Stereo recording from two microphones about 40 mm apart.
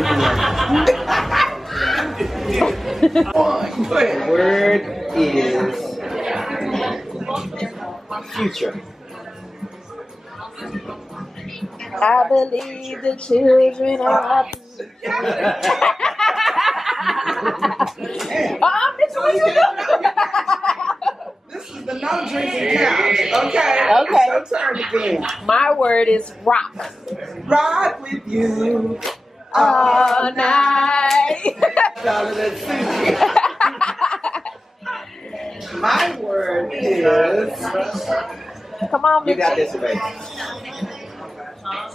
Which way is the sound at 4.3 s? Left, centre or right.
Centre.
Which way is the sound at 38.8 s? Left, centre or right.
Centre.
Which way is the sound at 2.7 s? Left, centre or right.
Centre.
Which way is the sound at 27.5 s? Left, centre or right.
Centre.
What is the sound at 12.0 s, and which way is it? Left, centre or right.
A woman's voice, left.